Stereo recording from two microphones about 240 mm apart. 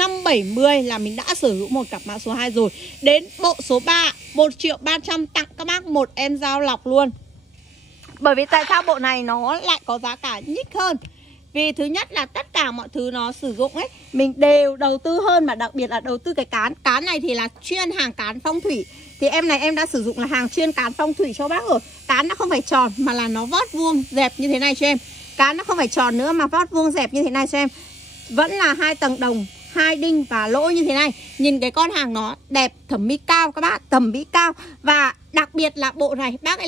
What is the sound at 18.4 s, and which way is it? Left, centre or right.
Speech, centre.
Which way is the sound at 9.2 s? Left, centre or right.
Centre.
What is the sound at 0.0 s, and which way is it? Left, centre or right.
Speech, centre.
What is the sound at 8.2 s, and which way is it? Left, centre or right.
Speech, centre.